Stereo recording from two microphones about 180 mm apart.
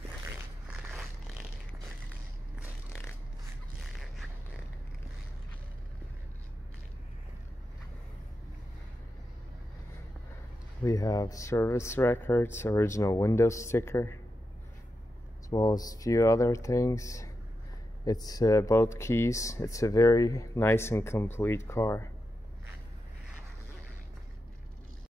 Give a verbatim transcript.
We have service records, original window sticker, as well as a few other things. It's uh, both keys. It's a very nice and complete car.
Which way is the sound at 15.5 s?
20° left (ahead or behind).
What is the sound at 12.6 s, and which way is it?
Speech, 15° left (ahead or behind).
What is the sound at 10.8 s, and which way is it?
Speech, 20° left (ahead or behind).